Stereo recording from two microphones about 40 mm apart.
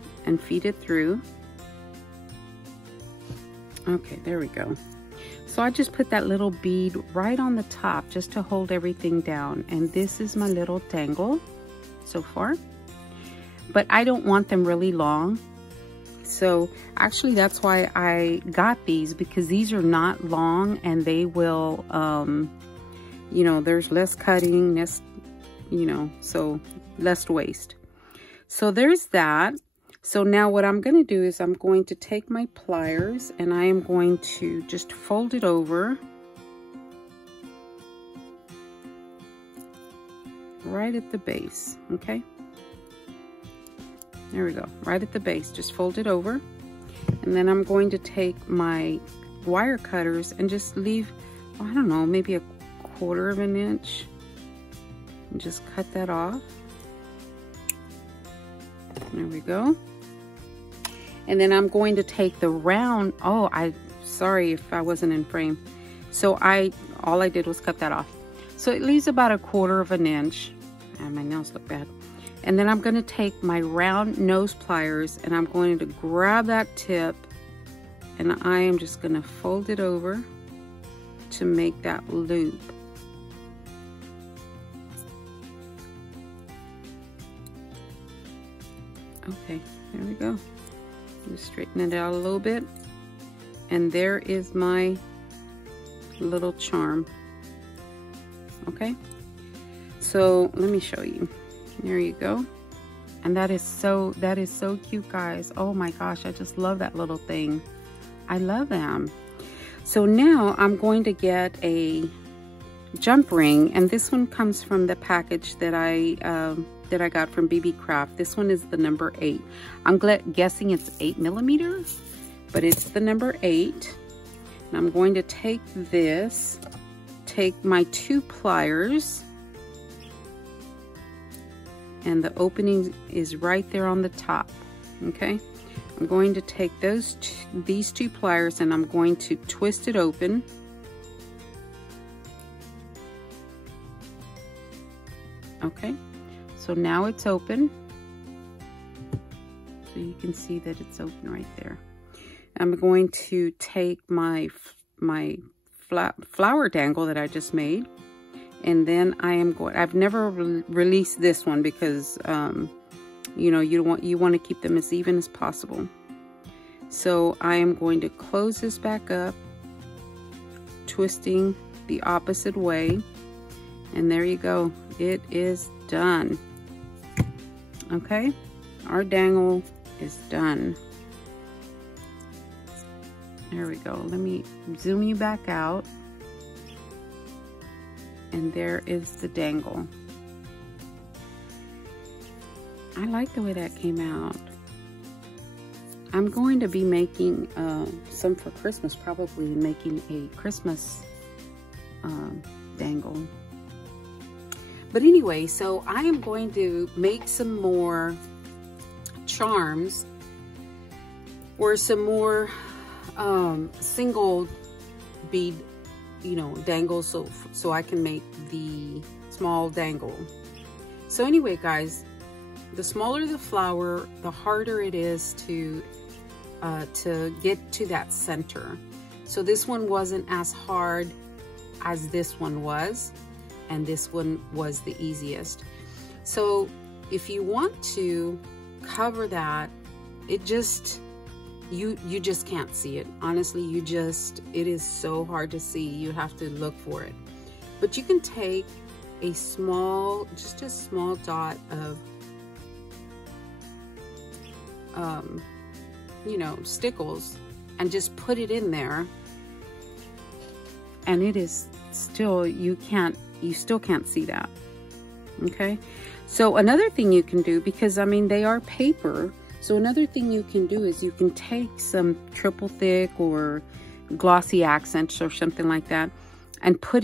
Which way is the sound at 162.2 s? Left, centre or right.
Left.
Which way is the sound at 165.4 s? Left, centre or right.
Centre.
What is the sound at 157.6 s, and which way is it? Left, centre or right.
Speech, centre.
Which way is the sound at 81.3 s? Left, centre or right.
Centre.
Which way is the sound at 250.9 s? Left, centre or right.
Left.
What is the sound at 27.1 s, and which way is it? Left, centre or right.
Speech, left.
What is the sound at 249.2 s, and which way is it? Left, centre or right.
Music, left.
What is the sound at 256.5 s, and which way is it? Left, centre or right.
Speech, centre.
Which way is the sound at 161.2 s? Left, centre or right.
Left.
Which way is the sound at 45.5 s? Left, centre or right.
Left.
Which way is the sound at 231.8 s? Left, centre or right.
Centre.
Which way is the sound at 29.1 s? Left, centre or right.
Centre.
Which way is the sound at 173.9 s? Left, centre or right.
Left.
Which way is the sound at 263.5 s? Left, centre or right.
Left.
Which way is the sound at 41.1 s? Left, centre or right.
Left.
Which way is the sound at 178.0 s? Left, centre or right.
Left.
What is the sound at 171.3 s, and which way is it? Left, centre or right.
Speech, centre.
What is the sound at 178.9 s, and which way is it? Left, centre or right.
Speech, left.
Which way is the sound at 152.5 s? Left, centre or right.
Left.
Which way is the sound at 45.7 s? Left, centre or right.
Centre.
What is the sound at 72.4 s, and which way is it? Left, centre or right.
Speech, centre.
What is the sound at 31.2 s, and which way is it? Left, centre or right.
Speech, centre.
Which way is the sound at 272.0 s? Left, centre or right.
Left.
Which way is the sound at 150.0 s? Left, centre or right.
Left.